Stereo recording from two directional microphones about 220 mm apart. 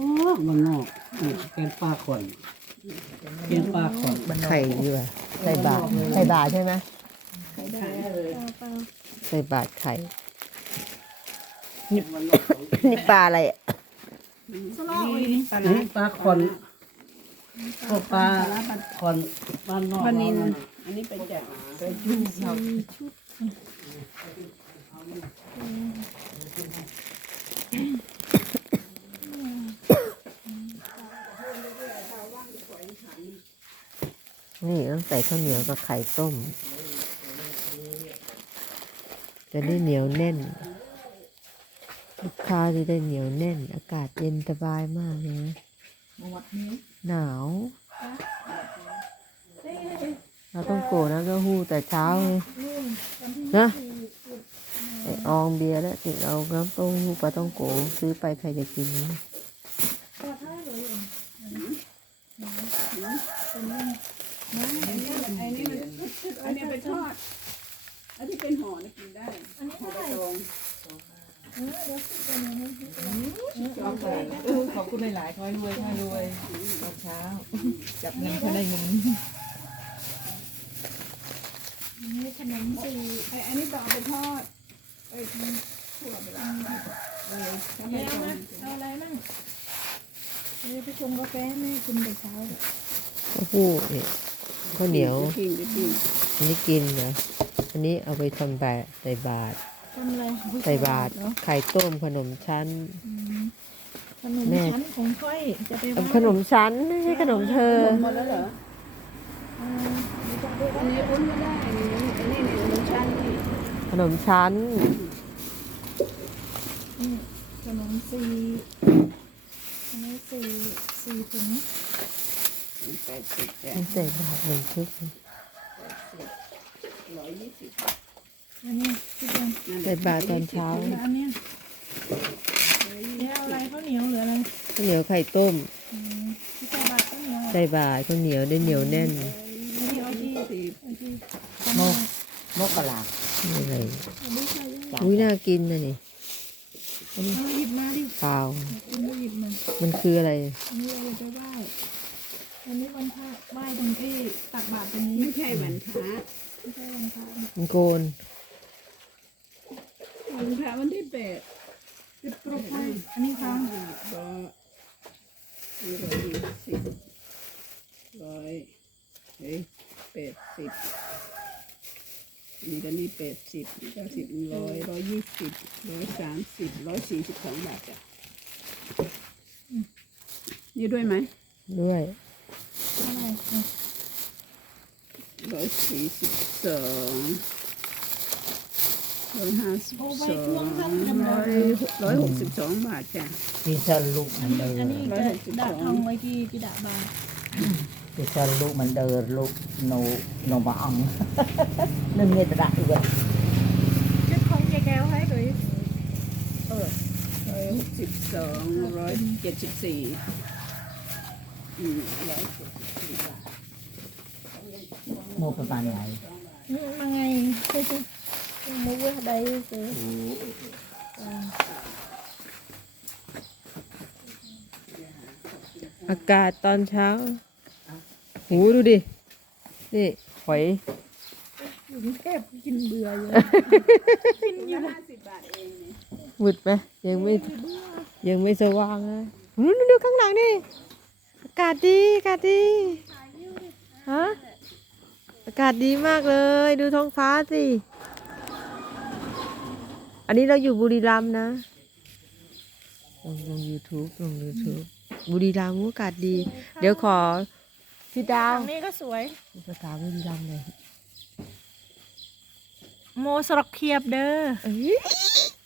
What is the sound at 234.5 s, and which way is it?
Speech, 15° left (ahead or behind).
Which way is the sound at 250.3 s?
10° left (ahead or behind).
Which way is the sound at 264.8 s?
10° right (ahead or behind).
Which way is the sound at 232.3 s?
15° left (ahead or behind).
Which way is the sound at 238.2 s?
30° left (ahead or behind).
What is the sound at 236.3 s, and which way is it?
Speech, 20° left (ahead or behind).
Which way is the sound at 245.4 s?
Centre (ahead or behind).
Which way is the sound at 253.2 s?
Centre (ahead or behind).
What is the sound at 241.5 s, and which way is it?
A child's voice, centre (ahead or behind).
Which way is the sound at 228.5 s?
40° left (ahead or behind).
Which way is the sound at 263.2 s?
5° left (ahead or behind).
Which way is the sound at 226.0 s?
40° left (ahead or behind).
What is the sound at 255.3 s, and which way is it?
Speech, centre (ahead or behind).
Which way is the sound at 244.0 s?
10° left (ahead or behind).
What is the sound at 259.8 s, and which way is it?
Speech, 10° right (ahead or behind).